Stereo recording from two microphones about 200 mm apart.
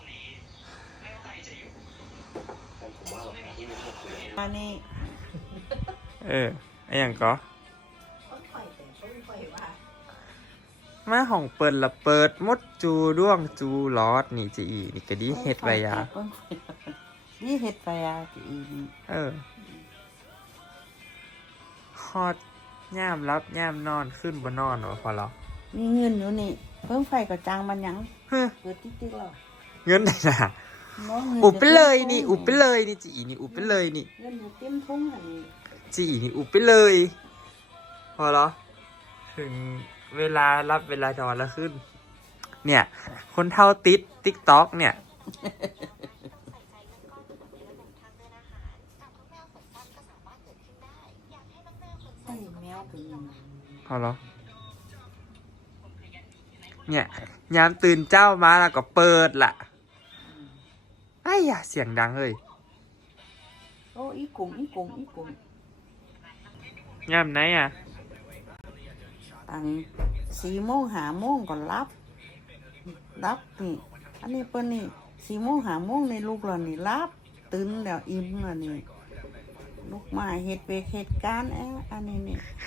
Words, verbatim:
ผมว่าที่นี่หมดเลยอันนี้เออไอ้อย่างก็มาห้องเปิดละเปิดมดจูด้วงจูลอดนี่จีอีนี่ก็ดีเฮ็ดไปยาดีเฮ็ดไปยาจีอีเออฮอดย่ามรับย่ามนอนขึ้นบนนอนวะพอเรามีเงินอยู่นี่เพิ่งไฟกับจังมันยังเกิดติ๊กติ๊กหรอเงินไหนน่ะอุบไปเลยนี่อุบไปเลยนี่จีอีนี่อุบไปเลยนี่เงินอยู่เต็มทุ่งอันนี้จีอีนี่อุบไปเลยพอแล้วถึงเวลารับเวลานอนแล้วขึ้นเนี่ยคนเท่าติดติ๊กต็อกเนี่ยพอแล้วเนี่ยยามตื่นเจ้ามาแล้วก็เปิดละไอ้ยาเสียงดังเลยโอ้อีกุ้งอีกุ้งอีกุ้งยามไหนอ่ะอันสี่โมงหาโมงก่อนรับรับนี่อันนี้เปิ้ลนี่สี่โมงหาโมงในลูกเรานี่รับตื่นแล้วอิ่มแล้วนี่ลูกมาเฮ็ดเวกเฮ็ดการแออันนี้นี่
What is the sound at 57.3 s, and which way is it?
Speech, 15° left (ahead or behind).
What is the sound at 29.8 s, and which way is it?
A woman's voice, 15° left (ahead or behind).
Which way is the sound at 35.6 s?
15° left (ahead or behind).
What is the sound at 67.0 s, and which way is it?
Speech, 5° left (ahead or behind).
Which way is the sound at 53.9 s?
15° left (ahead or behind).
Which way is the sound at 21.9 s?
15° left (ahead or behind).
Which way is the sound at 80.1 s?
10° left (ahead or behind).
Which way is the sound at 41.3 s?
10° left (ahead or behind).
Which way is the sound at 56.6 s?
15° left (ahead or behind).